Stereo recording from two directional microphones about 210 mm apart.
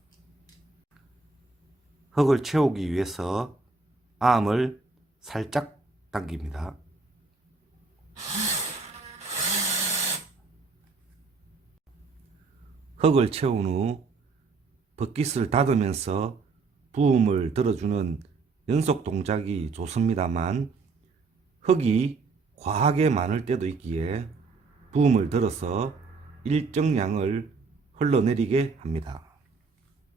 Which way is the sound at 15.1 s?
30° right (ahead or behind).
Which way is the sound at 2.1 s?
Centre (ahead or behind).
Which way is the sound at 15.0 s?
30° right (ahead or behind).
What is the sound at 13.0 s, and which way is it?
Speech, 30° right (ahead or behind).